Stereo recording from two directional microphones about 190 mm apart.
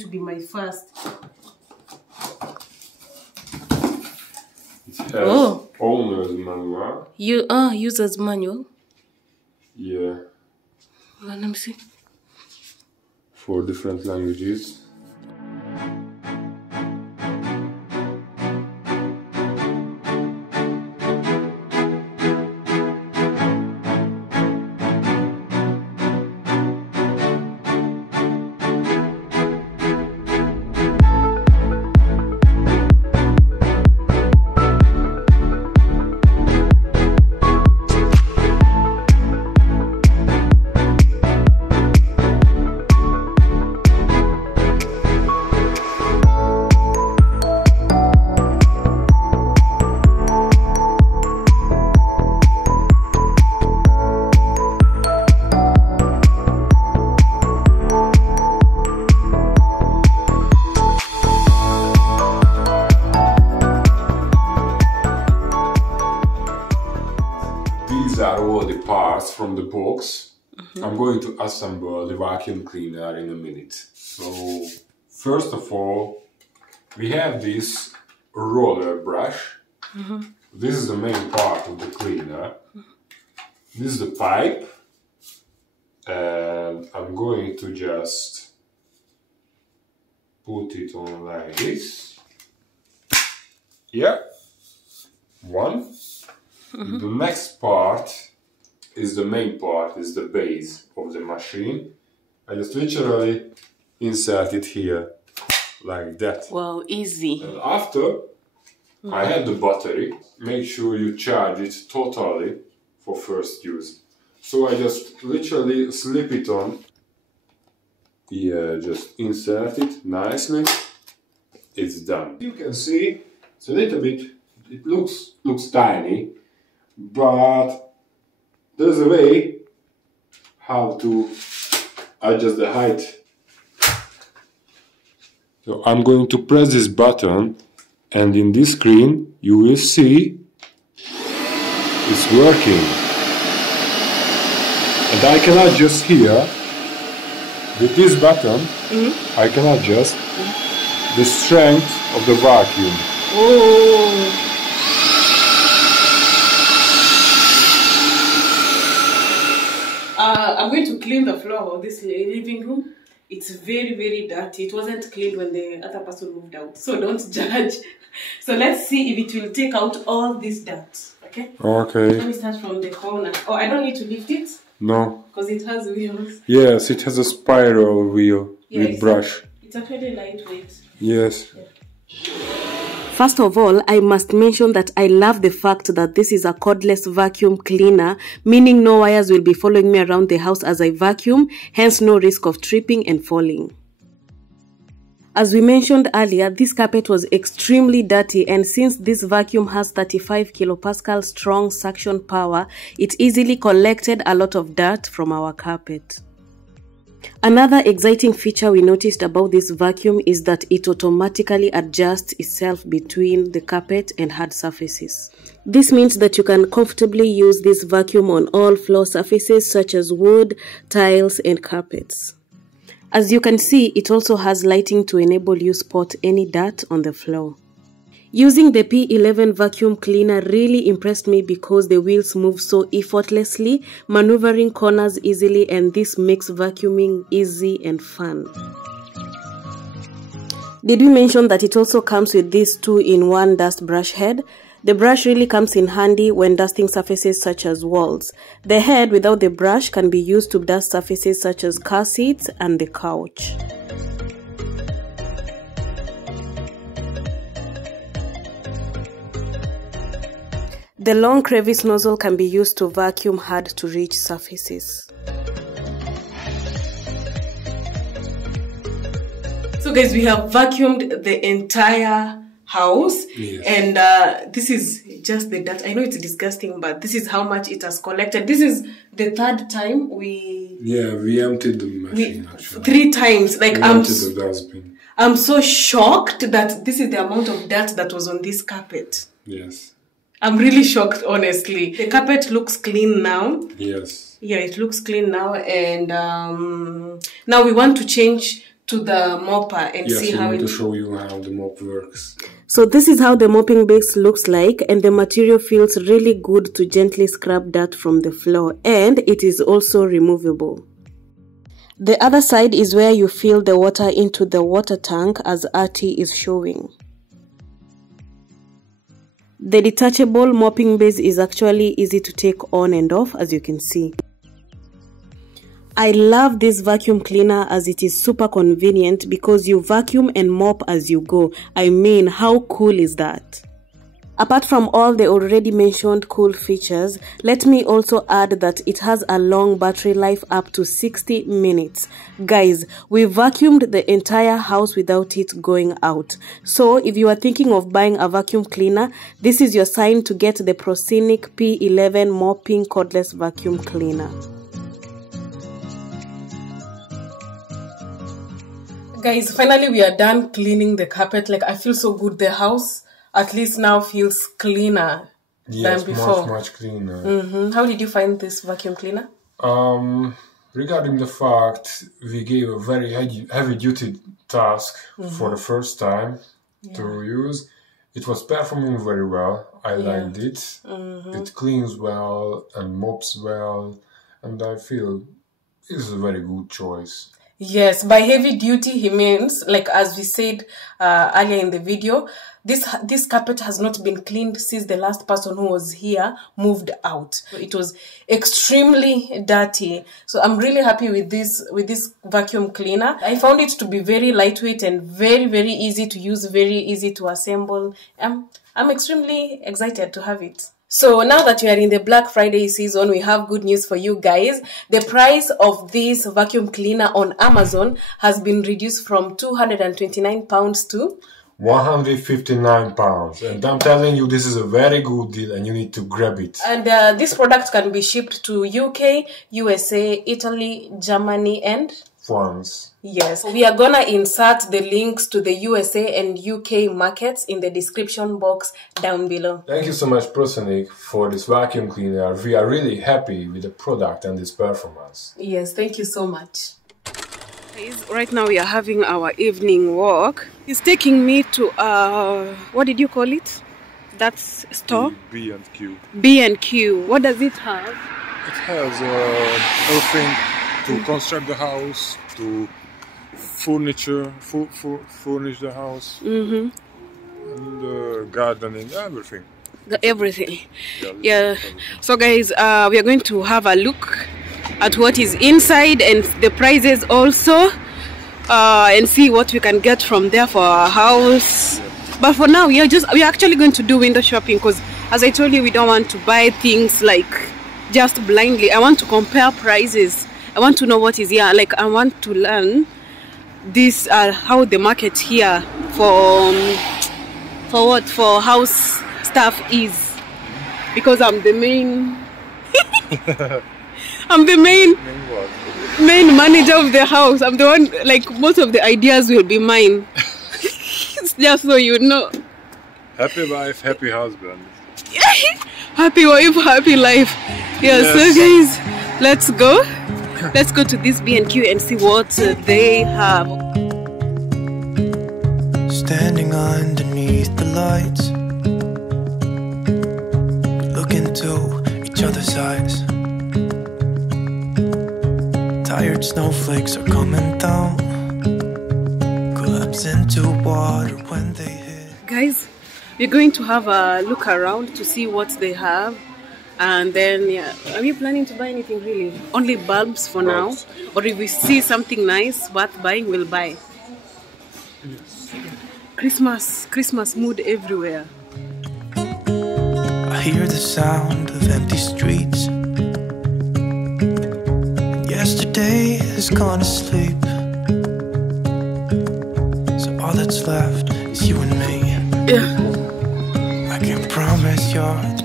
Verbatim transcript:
to be my first. It has oh. owner's manual. You ah uh, user's manual. Yeah. Well, let me see. Four different languages. These are all the parts from the box. Mm-hmm. I'm going to assemble the vacuum cleaner in a minute. So, first of all, we have this roller brush. Mm-hmm. This is the main part of the cleaner. Mm-hmm. This is the pipe. And I'm going to just put it on like this. Yeah. One. Mm-hmm. The next part is the main part, is the base of the machine. I just literally insert it here, like that. Wow, easy. And after, mm-hmm. I have the battery. Make sure you charge it totally for first use. So I just literally slip it on. Yeah, just insert it nicely. It's done. You can see it's a little bit, it looks, looks tiny. But there's a way how to adjust the height. So I'm going to press this button, and in this screen you will see it's working. And I can adjust here with this button. Mm-hmm. I can adjust mm-hmm. the strength of the vacuum. Oh. Uh, I'm going to clean the floor of this living room. It's very, very dirty. It wasn't cleaned when the other person moved out. So don't judge. So let's see if it will take out all this dirt. Okay? Okay. Let me start from the corner. Oh, I don't need to lift it? No. Because it has wheels. Yes, it has a spiral wheel yeah, with brush. It's actually lightweight. Yes. Yeah. First of all, I must mention that I love the fact that this is a cordless vacuum cleaner, meaning no wires will be following me around the house as I vacuum, hence no risk of tripping and falling. As we mentioned earlier, this carpet was extremely dirty, and since this vacuum has thirty-five kilopascal strong suction power, it easily collected a lot of dirt from our carpet. Another exciting feature we noticed about this vacuum is that it automatically adjusts itself between the carpet and hard surfaces. This means that you can comfortably use this vacuum on all floor surfaces such as wood, tiles, and carpets. As you can see, it also has lighting to enable you spot any dirt on the floor. Using the P eleven vacuum cleaner really impressed me because the wheels move so effortlessly, maneuvering corners easily, and this makes vacuuming easy and fun. Did we mention that it also comes with this two in one dust brush head? The brush really comes in handy when dusting surfaces such as walls. The head without the brush can be used to dust surfaces such as car seats and the couch. The long crevice nozzle can be used to vacuum hard to reach surfaces. So guys, we have vacuumed the entire house. Yes. And uh, this is just the dirt. I know it's disgusting, but this is how much it has collected. This is the third time we... Yeah, we emptied the machine we, actually. Three times. Like we I'm, emptied the dustbin. I'm so shocked that this is the amount of dirt that was on this carpet. Yes. I'm really shocked, honestly. The carpet looks clean now. Yes. Yeah, it looks clean now. And um, now we want to change to the mopper and yes, see how it... Yes, to show you how the mop works. So this is how the mopping base looks like, and the material feels really good to gently scrub dirt from the floor, and it is also removable. The other side is where you fill the water into the water tank, as Artie is showing. The detachable mopping base is actually easy to take on and off, as you can see. I love this vacuum cleaner as it is super convenient because you vacuum and mop as you go. I mean, how cool is that? Apart from all the already mentioned cool features, let me also add that it has a long battery life up to sixty minutes. Guys, we vacuumed the entire house without it going out. So if you are thinking of buying a vacuum cleaner, this is your sign to get the Proscenic P eleven mopping cordless vacuum cleaner. Guys, finally we are done cleaning the carpet. Like, I feel so good. The house at least now feels cleaner yes, than before. Much, much cleaner. Mm-hmm. How did you find this vacuum cleaner? Um, regarding the fact we gave a very heavy-duty task mm-hmm. for the first time yeah. to use, it was performing very well. I yeah. liked it. Mm-hmm. It cleans well and mops well, and I feel it's a very good choice. Yes, by heavy duty he means, like as we said uh, earlier in the video, this this carpet has not been cleaned since the last person who was here moved out. It was extremely dirty. So I'm really happy with this with this vacuum cleaner. I found it to be very lightweight and very very easy to use, very easy to assemble. I'm I'm extremely excited to have it. So now that we are in the Black Friday season, we have good news for you guys. The price of this vacuum cleaner on Amazon has been reduced from two hundred twenty-nine pounds to one hundred fifty-nine pounds. And I'm telling you, this is a very good deal and you need to grab it. And uh, this product can be shipped to U K, U S A, Italy, Germany and France. Yes, we are gonna insert the links to the U S A and U K markets in the description box down below. Thank you so much, Proscenic, for this vacuum cleaner. We are really happy with the product and its performance. Yes, thank you so much. Right now we are having our evening walk. He's taking me to, uh, what did you call it? That's store? B and Q. B and Q. What does it have? It has uh, everything to construct the house, to furniture, fu fu furnish the house, mm-hmm. and uh, gardening, everything. The everything. Yeah. yeah. So guys, uh, we are going to have a look at what is inside and the prices also, uh, and see what we can get from there for our house. Yeah. But for now, we are just we are actually going to do window shopping because, as I told you, we don't want to buy things like just blindly. I want to compare prices. I want to know what is here. Like, I want to learn this uh, how the market here for um, for what for house stuff is, because I'm the main I'm the main main, what? main manager of the house. I'm the one, like, most of the ideas will be mine. Just so you know. Happy wife, happy husband. Happy wife, happy life. Yeah, yes. So guys, let's go. Let's go to this B and Q and see what uh, they have. Standing underneath the lights, look into each other's eyes. Tired snowflakes are coming down, collapse into water when they hit. Guys, we're going to have a look around to see what they have. And then, yeah, are we planning to buy anything really? Only bulbs for bulbs. now. Or if we see something nice worth buying, we'll buy. Yes. Christmas, Christmas mood everywhere. I hear the sound of empty streets. Yesterday has gone to sleep. So all that's left is you and me. Yeah. I can promise you're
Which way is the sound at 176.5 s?
15° left (ahead or behind).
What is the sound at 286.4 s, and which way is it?
Speech, centre (ahead or behind).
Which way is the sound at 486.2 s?
Centre (ahead or behind).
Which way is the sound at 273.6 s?
10° right (ahead or behind).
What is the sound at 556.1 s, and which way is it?
Speech, 5° left (ahead or behind).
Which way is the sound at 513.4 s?
5° left (ahead or behind).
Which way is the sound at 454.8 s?
10° left (ahead or behind).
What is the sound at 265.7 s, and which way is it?
Music, centre (ahead or behind).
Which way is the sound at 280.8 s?
15° left (ahead or behind).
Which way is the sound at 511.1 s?
5° left (ahead or behind).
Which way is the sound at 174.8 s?
15° left (ahead or behind).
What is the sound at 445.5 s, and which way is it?
A woman's voice, 20° left (ahead or behind).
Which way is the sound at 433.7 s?
30° right (ahead or behind).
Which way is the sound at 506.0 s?
10° left (ahead or behind).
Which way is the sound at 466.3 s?
5° right (ahead or behind).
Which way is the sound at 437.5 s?
15° left (ahead or behind).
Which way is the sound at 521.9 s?
5° left (ahead or behind).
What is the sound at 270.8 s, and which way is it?
Speech, 5° right (ahead or behind).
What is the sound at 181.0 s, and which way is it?
Speech, 20° left (ahead or behind).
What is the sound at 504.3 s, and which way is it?
Speech, 5° left (ahead or behind).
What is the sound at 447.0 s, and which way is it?
Cash register, centre (ahead or behind).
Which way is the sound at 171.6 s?
15° left (ahead or behind).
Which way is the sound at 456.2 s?
5° left (ahead or behind).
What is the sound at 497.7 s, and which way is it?
Speech, 15° left (ahead or behind).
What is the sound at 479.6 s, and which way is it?
Speech, 5° left (ahead or behind).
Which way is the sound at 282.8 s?
5° right (ahead or behind).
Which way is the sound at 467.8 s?
5° left (ahead or behind).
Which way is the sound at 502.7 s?
10° left (ahead or behind).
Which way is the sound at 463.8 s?
20° left (ahead or behind).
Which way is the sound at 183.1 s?
10° right (ahead or behind).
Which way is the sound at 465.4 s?
10° left (ahead or behind).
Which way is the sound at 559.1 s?
Centre (ahead or behind).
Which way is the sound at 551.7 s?
Centre (ahead or behind).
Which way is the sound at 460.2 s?
70° left (ahead or behind).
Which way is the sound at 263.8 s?
5° right (ahead or behind).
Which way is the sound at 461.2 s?
25° left (ahead or behind).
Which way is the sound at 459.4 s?
30° left (ahead or behind).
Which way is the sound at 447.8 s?
Centre (ahead or behind).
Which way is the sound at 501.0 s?
10° left (ahead or behind).